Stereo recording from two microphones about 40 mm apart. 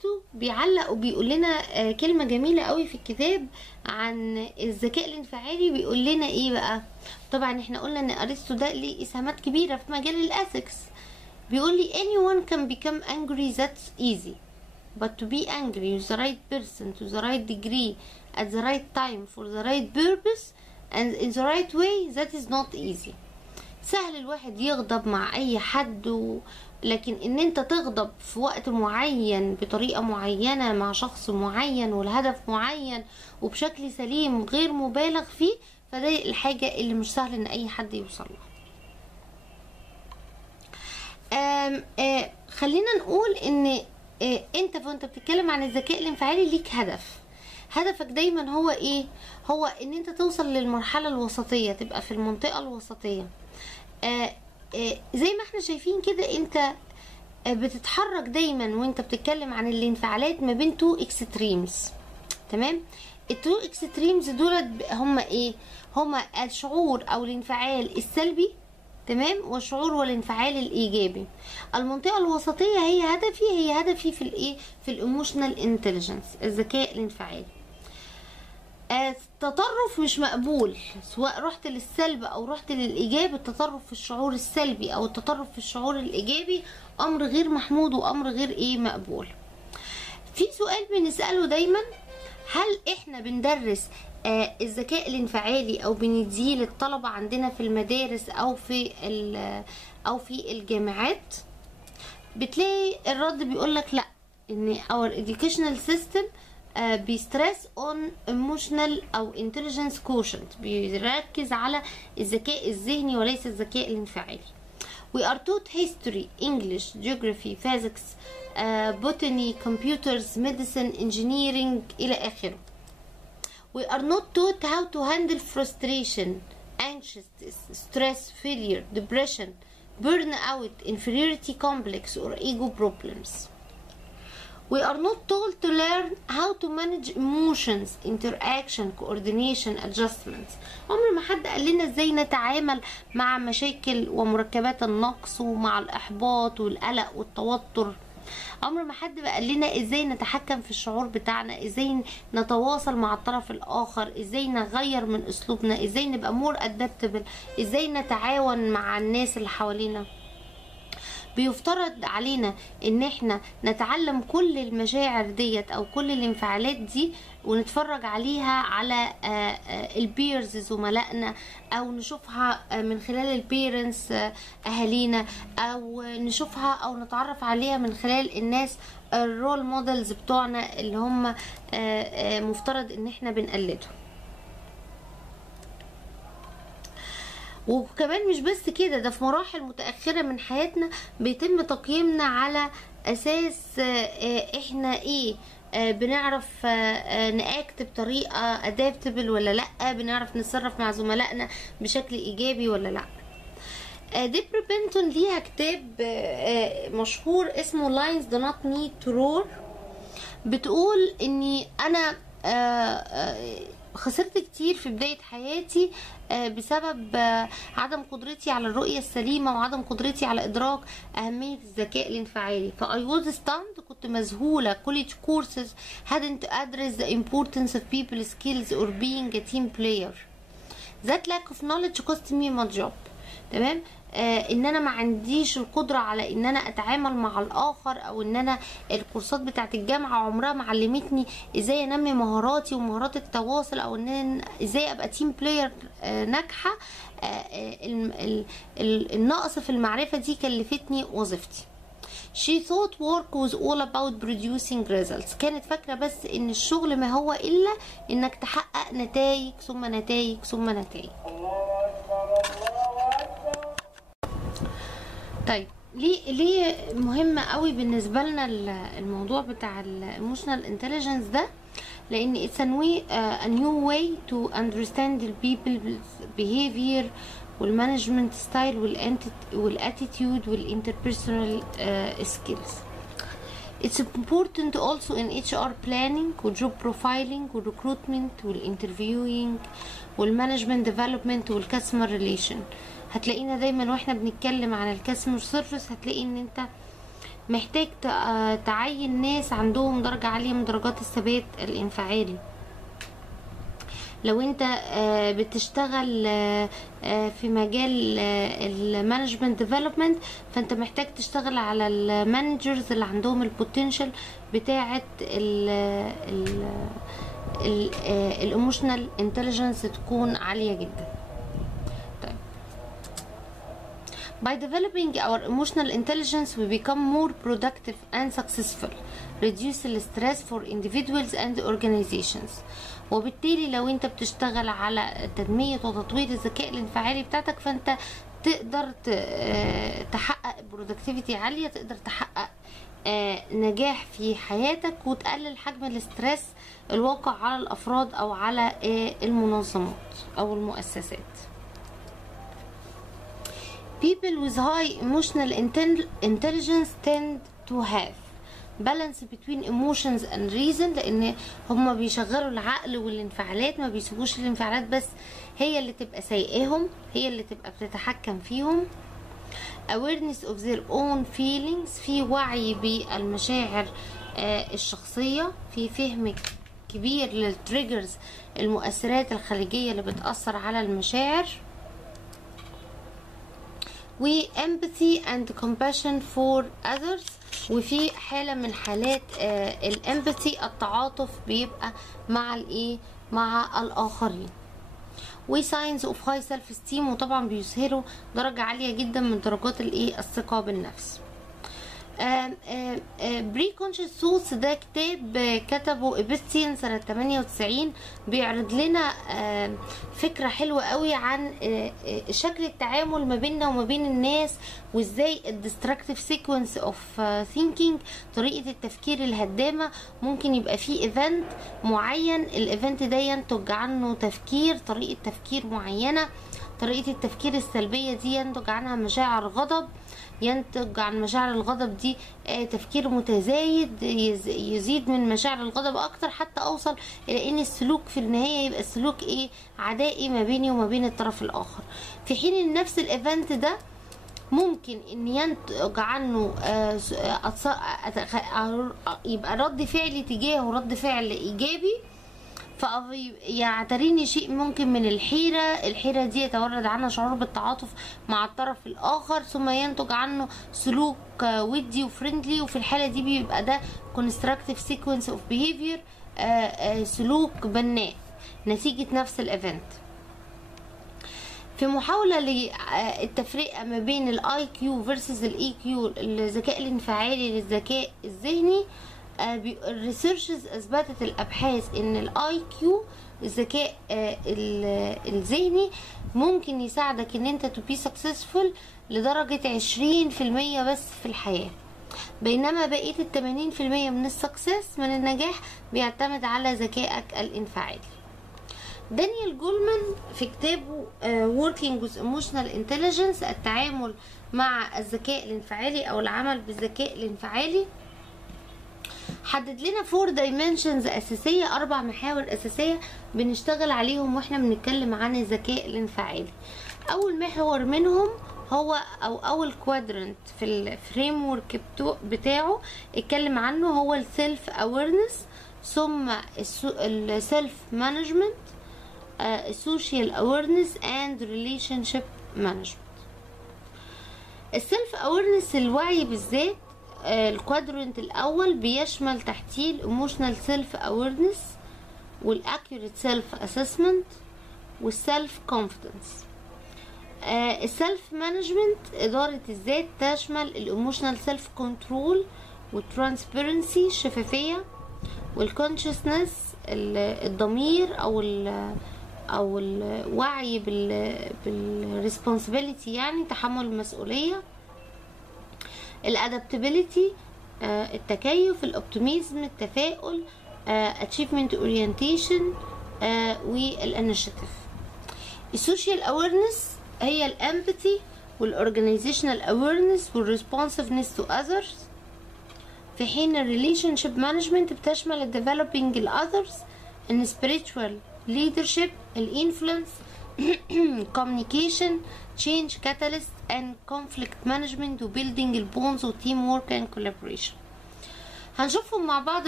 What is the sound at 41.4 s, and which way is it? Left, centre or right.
A woman's voice, centre.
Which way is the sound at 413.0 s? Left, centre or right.
Left.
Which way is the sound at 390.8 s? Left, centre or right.
Left.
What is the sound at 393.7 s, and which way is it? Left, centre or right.
A woman's voice, left.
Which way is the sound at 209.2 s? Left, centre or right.
Left.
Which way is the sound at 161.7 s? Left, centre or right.
Left.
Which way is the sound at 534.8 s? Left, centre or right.
Centre.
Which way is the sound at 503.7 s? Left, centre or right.
Centre.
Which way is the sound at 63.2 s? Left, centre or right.
Left.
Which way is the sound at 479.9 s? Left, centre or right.
Left.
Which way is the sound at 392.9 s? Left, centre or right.
Left.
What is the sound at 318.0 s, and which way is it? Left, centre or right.
A woman's voice, left.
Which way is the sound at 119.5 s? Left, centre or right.
Centre.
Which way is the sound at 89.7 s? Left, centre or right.
Left.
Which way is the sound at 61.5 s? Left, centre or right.
Centre.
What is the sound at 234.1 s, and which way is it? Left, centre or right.
A woman's voice, left.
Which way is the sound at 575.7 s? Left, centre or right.
Left.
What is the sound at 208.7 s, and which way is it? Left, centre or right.
Speech, centre.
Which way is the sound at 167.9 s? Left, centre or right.
Left.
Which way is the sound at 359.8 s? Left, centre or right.
Left.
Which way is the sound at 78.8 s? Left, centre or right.
Left.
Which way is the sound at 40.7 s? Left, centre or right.
Left.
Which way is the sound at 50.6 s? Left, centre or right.
Left.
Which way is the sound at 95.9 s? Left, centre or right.
Left.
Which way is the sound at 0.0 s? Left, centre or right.
Left.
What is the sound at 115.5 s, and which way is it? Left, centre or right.
Speech, centre.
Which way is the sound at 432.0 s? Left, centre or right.
Left.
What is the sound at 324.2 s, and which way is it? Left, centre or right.
A woman's voice, left.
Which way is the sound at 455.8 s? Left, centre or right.
Left.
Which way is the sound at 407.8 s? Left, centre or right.
Left.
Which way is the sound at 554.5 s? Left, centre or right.
Left.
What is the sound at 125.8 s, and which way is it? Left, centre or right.
Speech, left.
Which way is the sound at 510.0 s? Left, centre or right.
Left.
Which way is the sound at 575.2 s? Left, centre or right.
Left.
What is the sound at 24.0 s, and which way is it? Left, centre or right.
A woman's voice, left.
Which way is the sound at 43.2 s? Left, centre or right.
Left.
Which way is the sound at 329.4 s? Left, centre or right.
Left.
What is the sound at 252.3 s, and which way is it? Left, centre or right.
A woman's voice, left.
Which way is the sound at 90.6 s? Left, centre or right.
Left.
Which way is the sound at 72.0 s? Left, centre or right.
Left.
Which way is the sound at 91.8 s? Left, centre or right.
Centre.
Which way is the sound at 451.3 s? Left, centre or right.
Centre.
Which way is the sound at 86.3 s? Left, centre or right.
Centre.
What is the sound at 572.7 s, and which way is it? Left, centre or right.
Speech, centre.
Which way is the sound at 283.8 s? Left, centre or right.
Left.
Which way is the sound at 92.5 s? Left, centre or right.
Left.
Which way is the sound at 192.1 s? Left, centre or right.
Left.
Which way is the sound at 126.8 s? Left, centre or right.
Left.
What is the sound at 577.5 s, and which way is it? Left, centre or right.
A woman's voice, centre.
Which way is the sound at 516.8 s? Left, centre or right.
Left.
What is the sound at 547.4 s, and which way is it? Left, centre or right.
A woman's voice, left.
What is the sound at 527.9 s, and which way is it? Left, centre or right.
A woman's voice, left.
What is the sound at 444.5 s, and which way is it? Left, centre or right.
A woman's voice, left.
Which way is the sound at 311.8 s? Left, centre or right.
Left.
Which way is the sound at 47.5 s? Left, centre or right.
Left.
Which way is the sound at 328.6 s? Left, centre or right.
Left.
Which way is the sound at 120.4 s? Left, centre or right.
Centre.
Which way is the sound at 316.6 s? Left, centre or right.
Centre.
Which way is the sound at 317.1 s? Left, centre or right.
Left.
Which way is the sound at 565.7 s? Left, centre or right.
Left.